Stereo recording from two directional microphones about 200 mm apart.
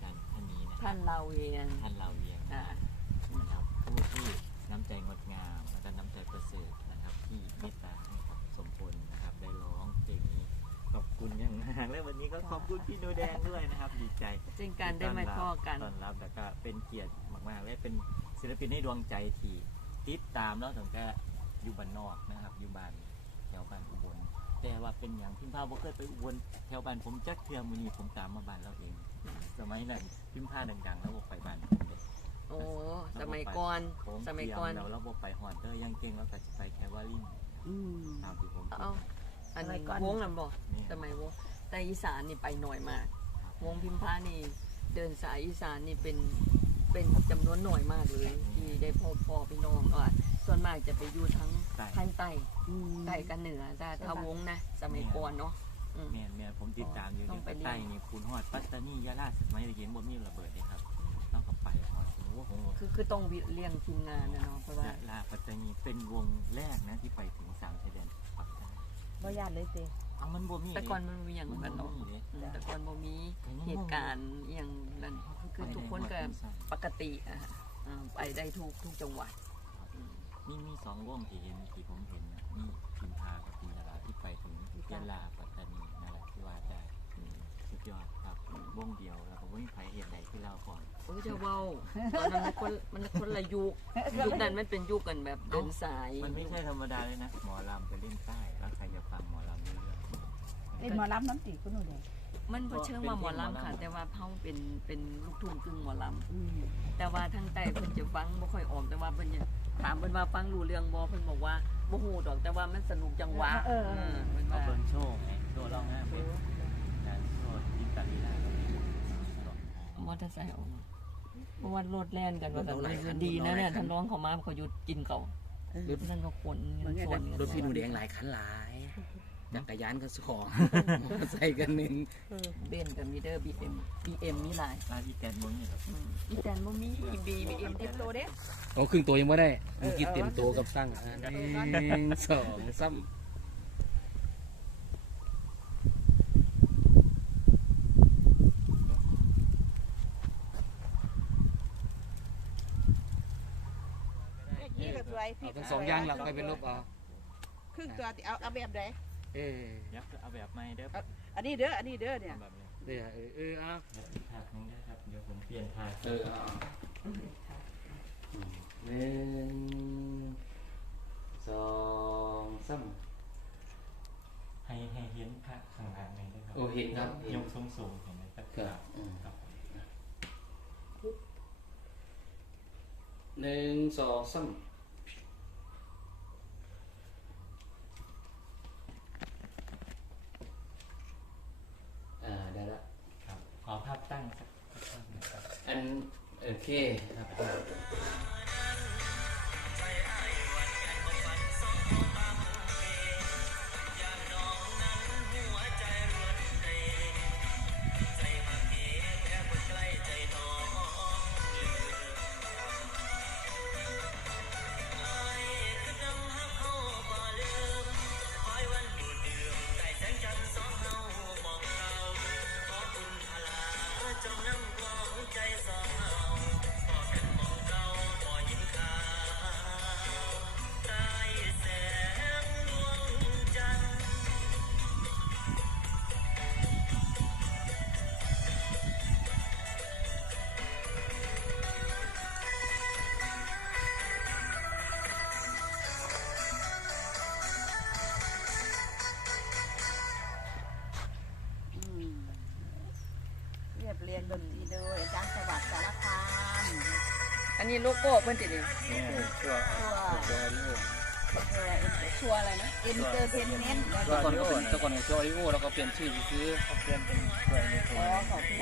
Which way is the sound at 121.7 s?
25° right (ahead or behind).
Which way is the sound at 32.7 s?
5° right (ahead or behind).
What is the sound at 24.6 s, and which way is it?
Speech, 25° left (ahead or behind).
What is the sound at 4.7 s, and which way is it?
Speech, 15° left (ahead or behind).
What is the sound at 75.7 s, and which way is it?
Speech, 15° left (ahead or behind).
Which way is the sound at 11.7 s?
15° left (ahead or behind).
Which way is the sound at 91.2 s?
Centre (ahead or behind).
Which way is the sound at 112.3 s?
5° right (ahead or behind).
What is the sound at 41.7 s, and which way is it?
A woman's voice, centre (ahead or behind).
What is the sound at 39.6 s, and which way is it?
Speech, 10° right (ahead or behind).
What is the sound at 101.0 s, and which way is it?
Speech, 5° right (ahead or behind).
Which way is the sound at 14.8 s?
5° right (ahead or behind).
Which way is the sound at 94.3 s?
Centre (ahead or behind).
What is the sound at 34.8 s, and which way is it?
Speech, 15° left (ahead or behind).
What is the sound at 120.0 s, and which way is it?
Speech, 30° right (ahead or behind).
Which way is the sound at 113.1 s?
10° right (ahead or behind).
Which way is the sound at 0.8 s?
15° left (ahead or behind).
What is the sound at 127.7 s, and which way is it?
Speech, 55° left (ahead or behind).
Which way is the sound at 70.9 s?
Centre (ahead or behind).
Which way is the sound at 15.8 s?
15° left (ahead or behind).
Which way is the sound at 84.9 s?
20° left (ahead or behind).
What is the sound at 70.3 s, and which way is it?
Speech, 15° left (ahead or behind).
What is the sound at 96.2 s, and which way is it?
Speech, 20° left (ahead or behind).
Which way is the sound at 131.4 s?
55° left (ahead or behind).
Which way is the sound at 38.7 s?
Centre (ahead or behind).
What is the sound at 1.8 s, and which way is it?
Speech, 25° left (ahead or behind).